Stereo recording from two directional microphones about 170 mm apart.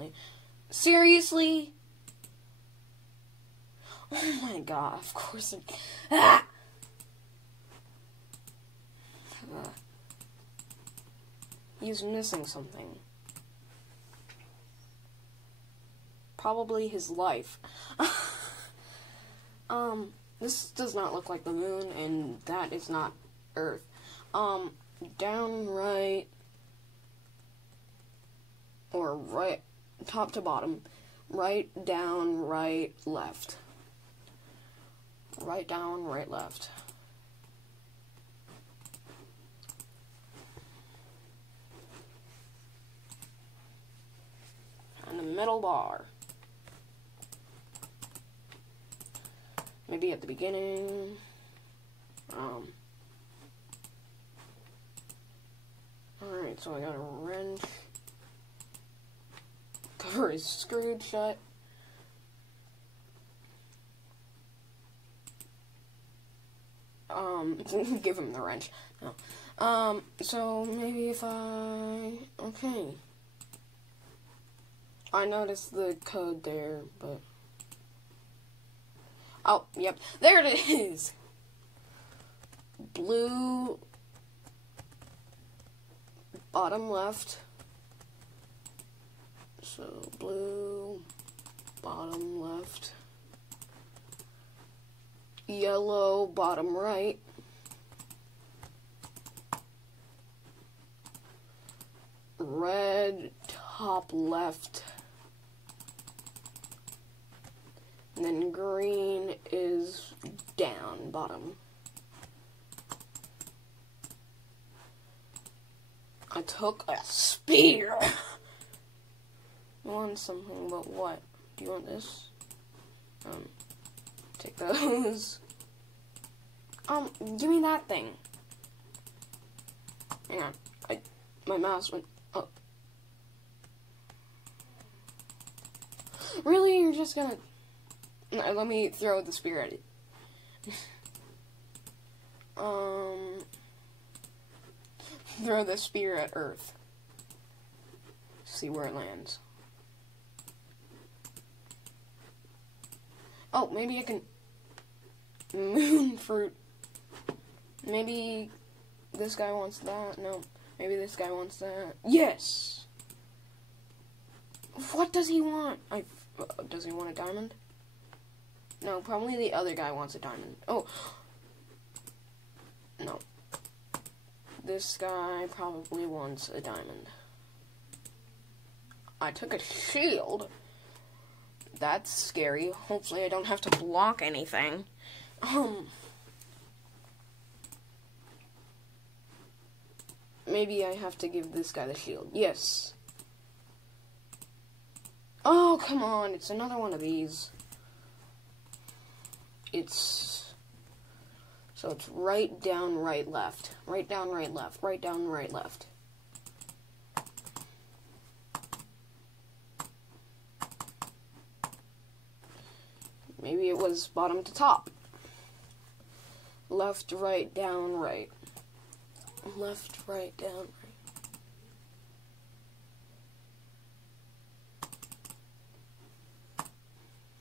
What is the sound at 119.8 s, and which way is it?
Speech, 25° left (ahead or behind).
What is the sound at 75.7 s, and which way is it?
A woman's voice, 30° right (ahead or behind).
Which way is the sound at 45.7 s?
30° right (ahead or behind).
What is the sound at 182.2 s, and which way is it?
Speech, 25° left (ahead or behind).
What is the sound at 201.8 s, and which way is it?
Speech, 25° right (ahead or behind).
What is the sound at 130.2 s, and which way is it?
Typing, 25° left (ahead or behind).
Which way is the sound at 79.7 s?
30° right (ahead or behind).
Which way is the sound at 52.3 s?
25° left (ahead or behind).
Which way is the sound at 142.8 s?
25° left (ahead or behind).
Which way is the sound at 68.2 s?
25° left (ahead or behind).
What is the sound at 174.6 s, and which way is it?
Speech, 25° left (ahead or behind).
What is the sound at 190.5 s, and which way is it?
Speech, 25° right (ahead or behind).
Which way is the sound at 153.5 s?
25° left (ahead or behind).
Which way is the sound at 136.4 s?
20° left (ahead or behind).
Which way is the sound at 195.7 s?
25° left (ahead or behind).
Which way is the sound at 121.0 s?
25° left (ahead or behind).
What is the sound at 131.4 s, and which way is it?
Speech, 25° left (ahead or behind).